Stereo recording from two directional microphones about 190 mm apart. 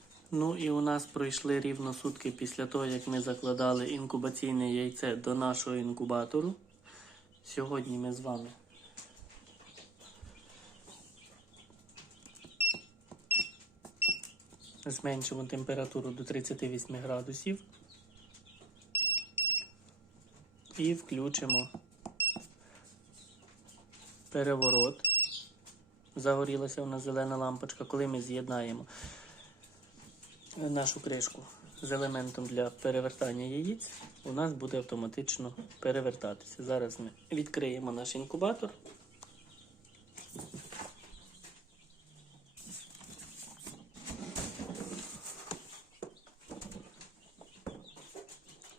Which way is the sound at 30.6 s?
25° left (ahead or behind).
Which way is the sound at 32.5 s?
5° left (ahead or behind).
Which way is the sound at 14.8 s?
5° left (ahead or behind).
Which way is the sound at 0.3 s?
5° left (ahead or behind).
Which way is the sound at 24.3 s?
5° left (ahead or behind).